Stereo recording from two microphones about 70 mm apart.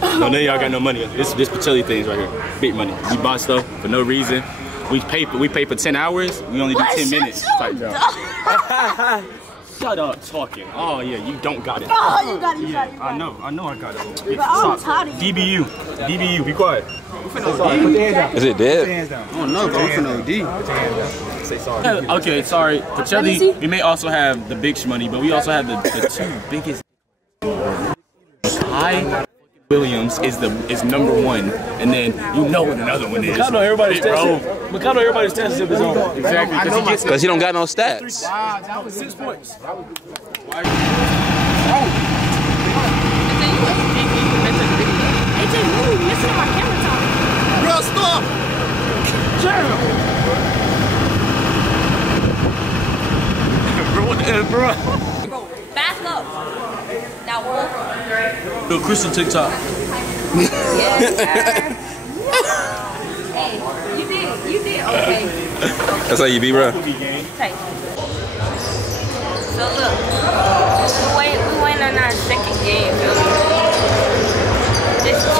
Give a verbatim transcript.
No, none of y'all got no money. This this Pacelli things right here, big money. We buy stuff for no reason. We pay we pay for ten hours. We only do what? ten Shut minutes. Shut up talking. Oh yeah, you don't got it. Oh, you got it. You yeah, got it, you got I know. I know I got it. I'm tired of you. D B U. D B U. Be quiet. Put your hands down. Is it dead? Put your hands down. Oh no, bro. Finna O D. Put your hands down. Say sorry. Okay, sorry. Pacelli. We may also have the big shmoney, but we also have the, the two biggest. Kai Williams is the is number one, and then you know what another one is. Mikado, everybody's stats. Mikado, everybody's stats is his own. Exactly. Because he, he don't got no stats. Wow, that was six points. Oh. A J, move! Listen to my camera talk. Bro, stop! Gerald! Bro, what the hell, bro? Bro, back up. Now what? Do a Christian TikTok. Yes, sir. Hey, you did, you did okay. That's how you be, bro. Tight. So look, we went, we went on our second game, really. Just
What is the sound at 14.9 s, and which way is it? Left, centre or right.
Speech, centre.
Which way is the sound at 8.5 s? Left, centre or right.
Left.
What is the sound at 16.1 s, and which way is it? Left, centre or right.
Speech, right.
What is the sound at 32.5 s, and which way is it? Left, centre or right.
Speech, centre.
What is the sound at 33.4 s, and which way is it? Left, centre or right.
Speech, right.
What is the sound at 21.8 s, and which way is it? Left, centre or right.
Speech, right.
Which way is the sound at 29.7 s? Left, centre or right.
Centre.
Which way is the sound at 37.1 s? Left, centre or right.
Centre.